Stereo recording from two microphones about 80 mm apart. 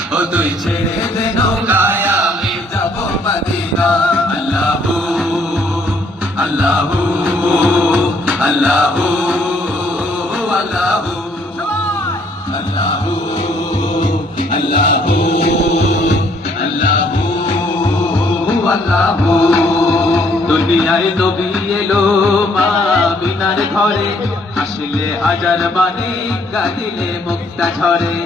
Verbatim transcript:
ও তুই ছেড়ে দে নৌকায় আমি যাব মদিনা আল্লাহু আল্লাহু আল্লাহু আল্লাহু আল্লাহু আল্লাহু আল্লাহু আল্লাহু দুনিয়ায় নবী এলো মা আমিনার ঘরে আসলে হাজার বাণী গাইলে মুক্তা ঝরে।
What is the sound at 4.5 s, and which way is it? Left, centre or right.
Music, centre.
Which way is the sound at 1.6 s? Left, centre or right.
Right.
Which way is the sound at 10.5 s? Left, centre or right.
Centre.